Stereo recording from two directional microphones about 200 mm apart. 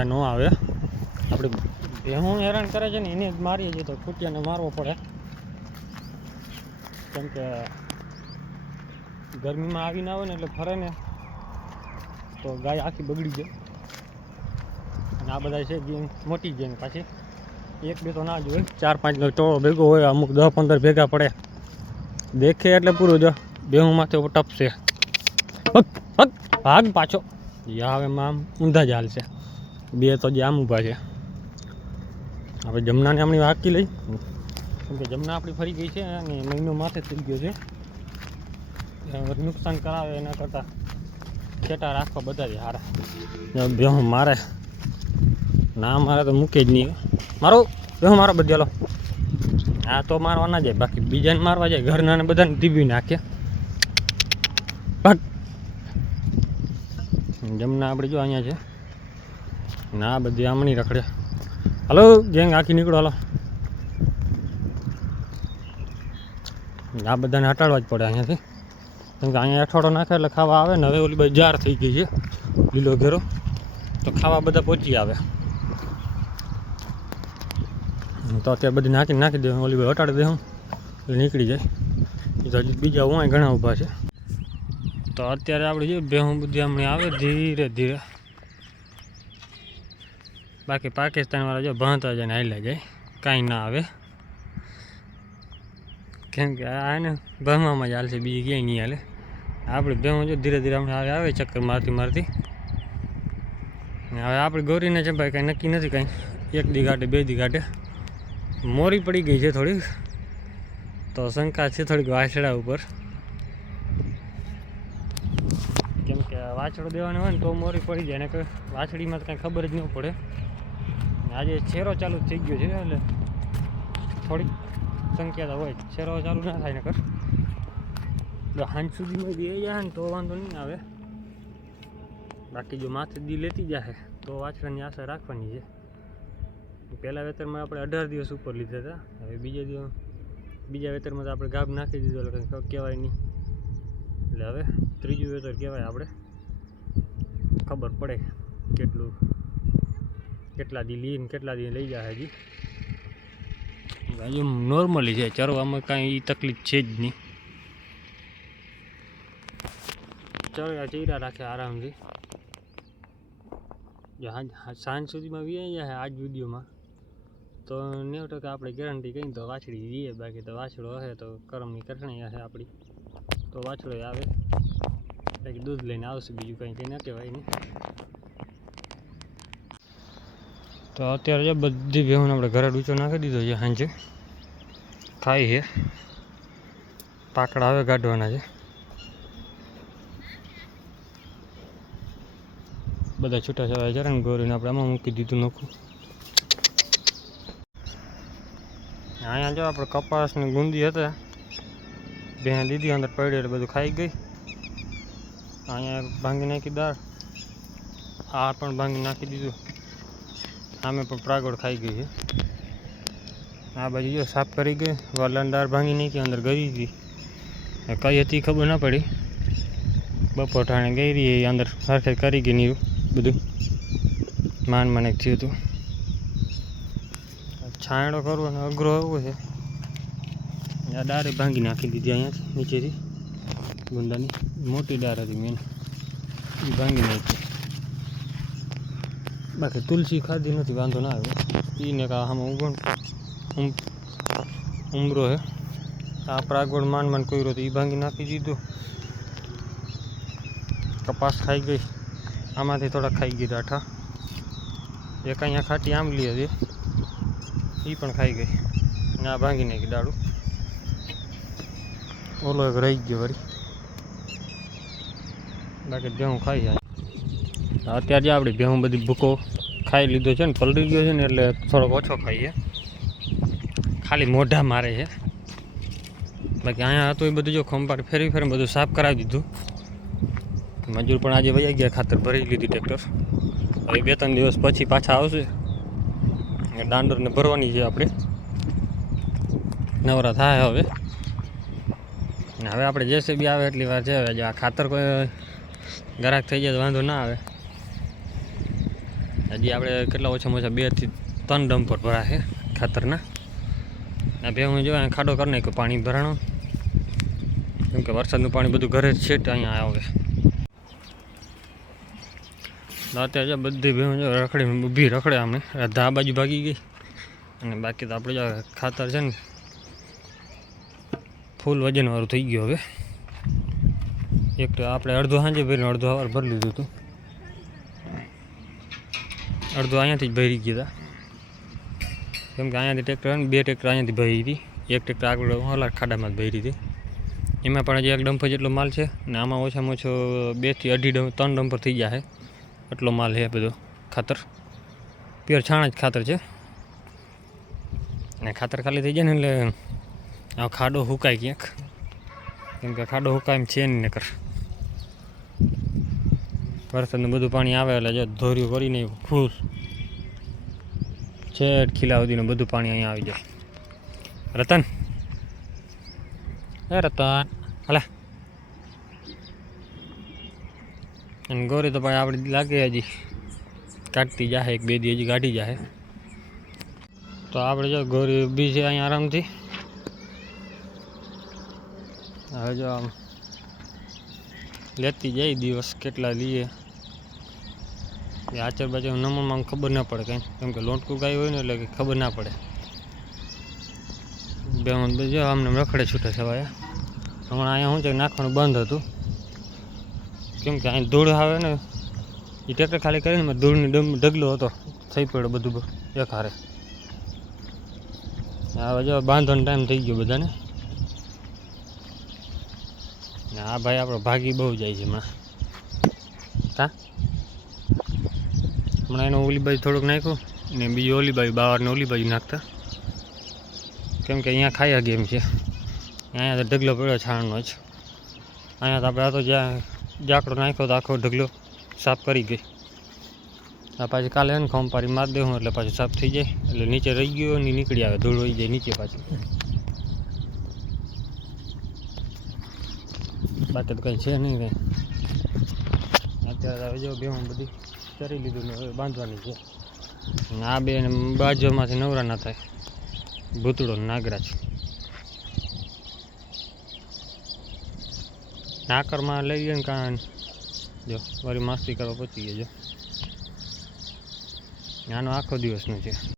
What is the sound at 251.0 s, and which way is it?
Speech, 5° right (ahead or behind).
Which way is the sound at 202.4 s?
5° left (ahead or behind).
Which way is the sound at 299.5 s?
5° right (ahead or behind).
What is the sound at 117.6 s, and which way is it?
Speech, 5° right (ahead or behind).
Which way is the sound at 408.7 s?
20° right (ahead or behind).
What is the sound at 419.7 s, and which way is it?
Speech, 10° right (ahead or behind).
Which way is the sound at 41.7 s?
5° right (ahead or behind).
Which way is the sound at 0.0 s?
Centre (ahead or behind).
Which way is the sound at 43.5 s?
15° left (ahead or behind).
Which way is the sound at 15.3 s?
Centre (ahead or behind).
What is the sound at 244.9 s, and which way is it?
Speech, 5° right (ahead or behind).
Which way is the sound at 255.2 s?
5° right (ahead or behind).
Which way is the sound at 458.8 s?
5° right (ahead or behind).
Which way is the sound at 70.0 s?
20° left (ahead or behind).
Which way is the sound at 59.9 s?
5° left (ahead or behind).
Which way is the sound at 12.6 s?
10° right (ahead or behind).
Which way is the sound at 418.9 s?
25° right (ahead or behind).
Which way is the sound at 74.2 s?
20° left (ahead or behind).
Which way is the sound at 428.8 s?
10° right (ahead or behind).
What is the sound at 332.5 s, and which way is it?
Speech, centre (ahead or behind).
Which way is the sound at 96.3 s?
Centre (ahead or behind).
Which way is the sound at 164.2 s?
5° right (ahead or behind).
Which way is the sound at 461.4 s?
5° right (ahead or behind).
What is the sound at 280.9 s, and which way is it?
Speech, 25° right (ahead or behind).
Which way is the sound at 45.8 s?
25° left (ahead or behind).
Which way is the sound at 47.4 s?
20° left (ahead or behind).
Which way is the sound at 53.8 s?
Centre (ahead or behind).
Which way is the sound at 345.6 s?
Centre (ahead or behind).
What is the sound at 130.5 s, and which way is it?
Speech, centre (ahead or behind).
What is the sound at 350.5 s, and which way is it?
Speech, centre (ahead or behind).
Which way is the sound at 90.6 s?
5° right (ahead or behind).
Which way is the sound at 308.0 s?
10° right (ahead or behind).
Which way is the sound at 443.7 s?
25° left (ahead or behind).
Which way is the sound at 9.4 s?
5° right (ahead or behind).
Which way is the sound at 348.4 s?
5° right (ahead or behind).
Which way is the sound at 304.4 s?
5° right (ahead or behind).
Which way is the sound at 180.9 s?
20° left (ahead or behind).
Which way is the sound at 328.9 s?
55° right (ahead or behind).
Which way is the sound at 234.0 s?
20° left (ahead or behind).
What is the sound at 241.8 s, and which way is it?
Speech, centre (ahead or behind).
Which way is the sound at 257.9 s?
5° left (ahead or behind).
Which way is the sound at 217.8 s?
5° left (ahead or behind).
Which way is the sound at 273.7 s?
5° right (ahead or behind).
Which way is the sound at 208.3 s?
Centre (ahead or behind).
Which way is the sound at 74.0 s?
30° left (ahead or behind).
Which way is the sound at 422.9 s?
55° right (ahead or behind).